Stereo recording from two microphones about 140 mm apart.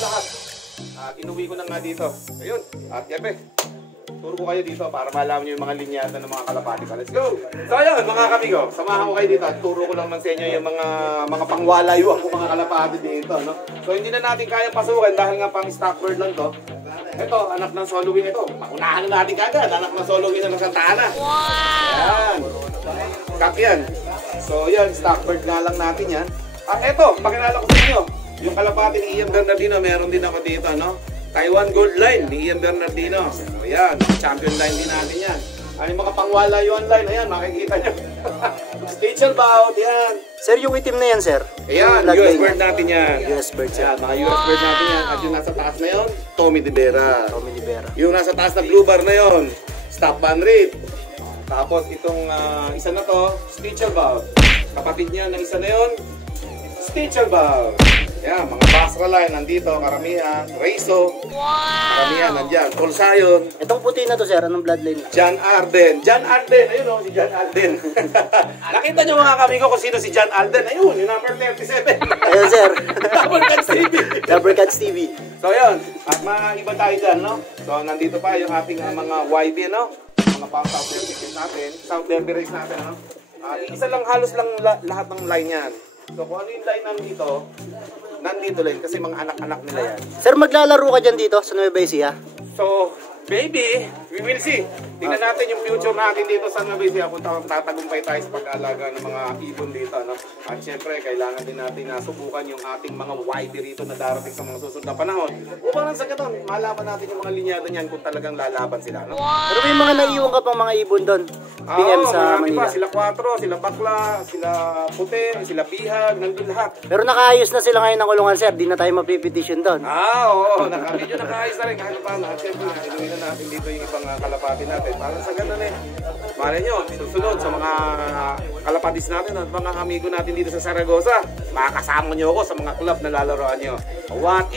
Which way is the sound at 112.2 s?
10° right (ahead or behind).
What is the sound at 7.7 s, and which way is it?
Speech, 15° right (ahead or behind).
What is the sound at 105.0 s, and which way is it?
A man's voice, 15° right (ahead or behind).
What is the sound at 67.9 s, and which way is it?
A woman's voice, 90° right.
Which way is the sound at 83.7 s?
20° right (ahead or behind).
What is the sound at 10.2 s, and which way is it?
Speech, 10° right (ahead or behind).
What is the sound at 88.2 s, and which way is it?
Speech, 15° right (ahead or behind).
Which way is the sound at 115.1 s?
15° right (ahead or behind).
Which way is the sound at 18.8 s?
35° right (ahead or behind).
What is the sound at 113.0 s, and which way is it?
Speech, 10° right (ahead or behind).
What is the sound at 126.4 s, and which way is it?
Speech, 15° right (ahead or behind).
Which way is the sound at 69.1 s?
25° right (ahead or behind).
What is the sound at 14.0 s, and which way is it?
Speech, 25° right (ahead or behind).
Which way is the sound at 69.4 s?
5° right (ahead or behind).